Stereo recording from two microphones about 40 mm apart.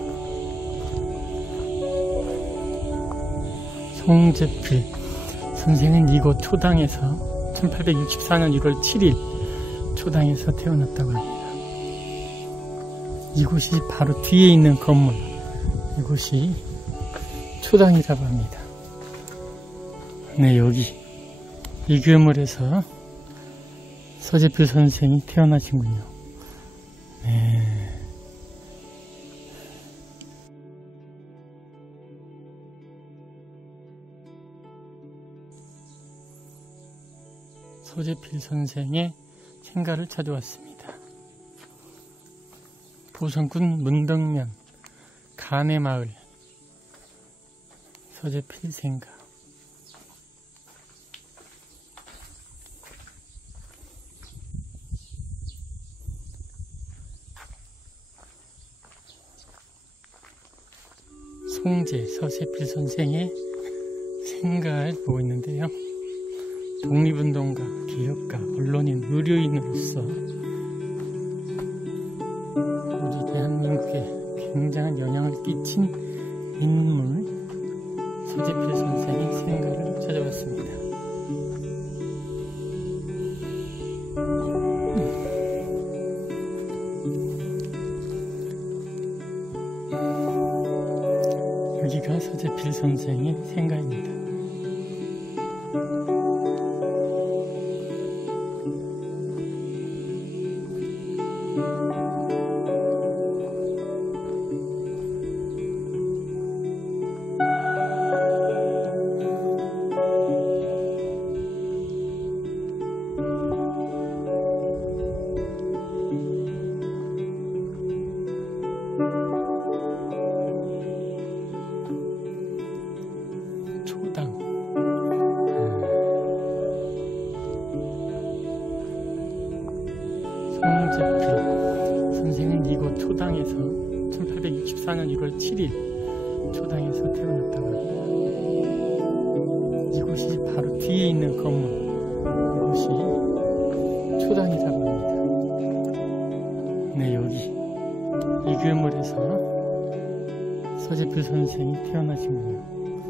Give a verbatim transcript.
송재필 선생은 이곳 초당에서 천팔백육십사년 일월 칠일 초당에서 태어났다고 합니다. 이곳이 바로 뒤에 있는 건물, 이곳이 초당이라고 합니다. 네, 여기 이 건물에서 서재필 선생이 태어나신군요. 네. 서재필 선생의 생가를 찾아왔습니다. 보성군 문덕면 가내마을 서재필 생가. 송재 서재필 선생의 생가를 보고 있는데요. 독립운동가, 개혁가, 언론인, 의료인으로서 우리 대한민국에 굉장한 영향을 끼친 인물 서재필 선생의 생가를 찾아봤습니다. 여기가 서재필 선생의 생가입니다. 송재필 선생은 이곳 초당에서 천팔백육십사년 일월 칠일 초당에서 태어났다고 합니다. 이곳이 바로 뒤에 있는 건물, 이곳이 초당이라고 합니다. 네, 여기 이 건물에서 서재필 선생이 태어나신군요.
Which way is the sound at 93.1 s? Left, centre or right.
Centre.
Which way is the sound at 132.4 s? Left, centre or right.
Right.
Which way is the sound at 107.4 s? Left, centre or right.
Centre.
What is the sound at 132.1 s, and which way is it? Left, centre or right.
Music, right.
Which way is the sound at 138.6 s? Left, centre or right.
Centre.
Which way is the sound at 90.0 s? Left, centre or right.
Centre.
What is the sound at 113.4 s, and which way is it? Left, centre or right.
Music, centre.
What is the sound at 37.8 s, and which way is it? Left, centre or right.
Speech, centre.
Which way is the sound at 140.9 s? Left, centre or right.
Right.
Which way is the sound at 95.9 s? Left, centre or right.
Centre.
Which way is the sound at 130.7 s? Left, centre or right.
Centre.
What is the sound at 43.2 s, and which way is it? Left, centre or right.
Speech, centre.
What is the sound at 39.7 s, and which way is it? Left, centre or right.
Speech, right.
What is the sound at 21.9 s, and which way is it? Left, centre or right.
Speech, right.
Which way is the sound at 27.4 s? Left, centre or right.
Right.